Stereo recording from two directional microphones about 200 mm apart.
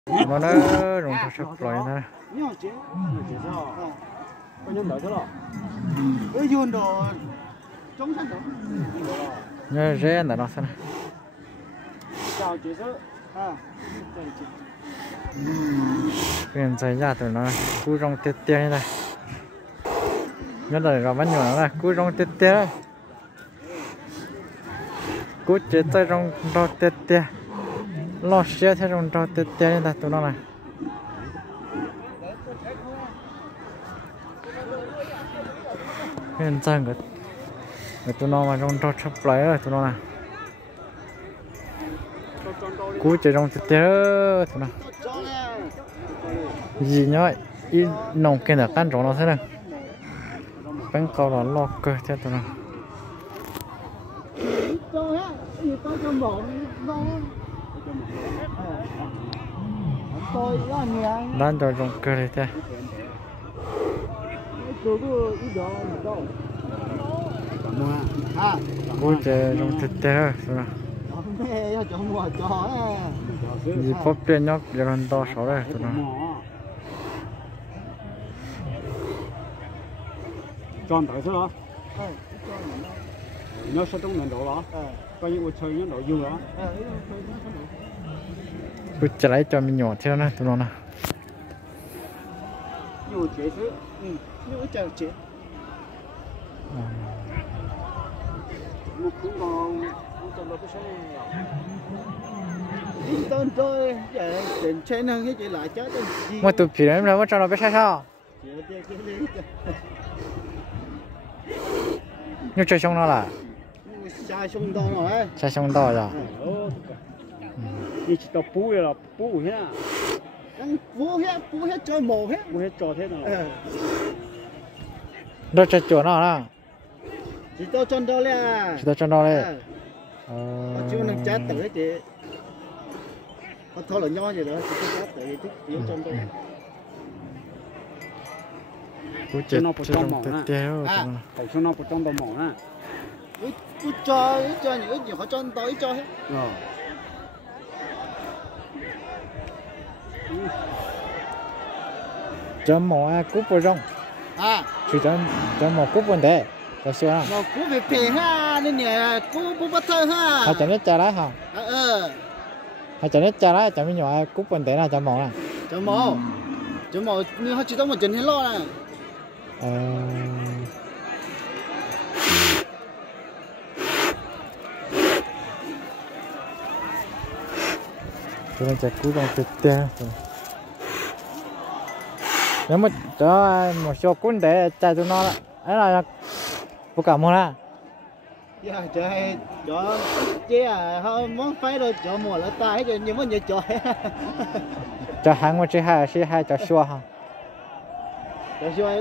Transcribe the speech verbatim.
mana rong ta sắp rồi nè nhớ rẻ là nó sao hiện tại ra tụi nó cú rong tết tết này nhớ là nó vẫn nhỏ là cú rong tết tết cú chết tới rong rong tết tết lo xe theo rong rong tết tết này tụi nó này hiện tại cái cái tụi nó mà rong rong sắp lại rồi tụi nó này cú chết rong tết tết tụi nó gì nhá ít nông kia là căn chỗ nó thế này bánh cầu là lo cơ theo tụi nó đang cho rong cơ này thế cú chết rong tết tết tụi nó gì phốt tiền nhóc giờ còn to số đây tụi nó chọn tại sao nó sẽ trong lần đó đó coi như chơi nó nội dung đó cứ chạy cho mình nhỏ theo này tụi nó nè nhiều chế chứ nhiều chế chế một cũng còn còn nó cái này tên tôi vậy đến trên nó cái gì lại chết đi mà tụi phỉ em là có cho nó biết sao sao nhưng chơi xong nó là sai xong to rồi ấy sai xong to rồi đi chỉ tập bú rồi bú hết đang bú hết bú hết chơi mồ hết bú hết trò thế nào đâu chơi chuột nó à chỉ tao chân đó lên chỉ tao chân đó lên chứ nó chết tử chị có thôi là nho gì đó chỉ chết tử chút chỉ chân đó cú chết nó trong mỏ nè, cậu cho nó trong đầu mỏ nè, cú cho cho những cái gì họ cho tới cho hết. Cho mỏ à cú bồi rong, à, chỉ cho cho mỏ cú vấn đề, có sao không? Mỏ cú bị phê ha, nên nhỉ, cú cú bắt thơ ha. Họ chẳng biết trả lãi không? Ờ. Họ chẳng biết trả lãi, chẳng biết nhỏ cú vấn đề là cho mỏ nè. Cho mỏ, cho mỏ, nhưng họ chỉต้องmột chuyện hết lo nè. Chúng ta cú trong tuyệt te nếu mà cho một số cuốn để chạy tụi nó ấy là vô cảm không à dạ chơi cho chế à không muốn phải rồi cho mùa là tay cho nhưng mà nhiều cho cho hàng mà chơi hai chơi hai cho xua không cho xua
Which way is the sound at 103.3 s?
35° right (ahead or behind).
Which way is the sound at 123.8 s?
25° right (ahead or behind).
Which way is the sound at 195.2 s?
5° right (ahead or behind).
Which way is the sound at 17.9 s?
5° right (ahead or behind).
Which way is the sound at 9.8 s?
5° right (ahead or behind).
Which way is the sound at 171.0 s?
55° left (ahead or behind).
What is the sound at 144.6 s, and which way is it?
Speech, 20° right (ahead or behind).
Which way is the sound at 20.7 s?
10° right (ahead or behind).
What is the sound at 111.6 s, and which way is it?
Gasp, 25° right (ahead or behind).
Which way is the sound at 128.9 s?
20° right (ahead or behind).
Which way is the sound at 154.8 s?
50° left (ahead or behind).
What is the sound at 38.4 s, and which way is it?
Speech, 5° right (ahead or behind).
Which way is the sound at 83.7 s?
35° left (ahead or behind).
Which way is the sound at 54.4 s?
Centre (ahead or behind).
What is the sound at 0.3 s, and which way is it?
Speech, 5° right (ahead or behind).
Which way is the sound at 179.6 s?
20° right (ahead or behind).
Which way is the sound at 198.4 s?
35° left (ahead or behind).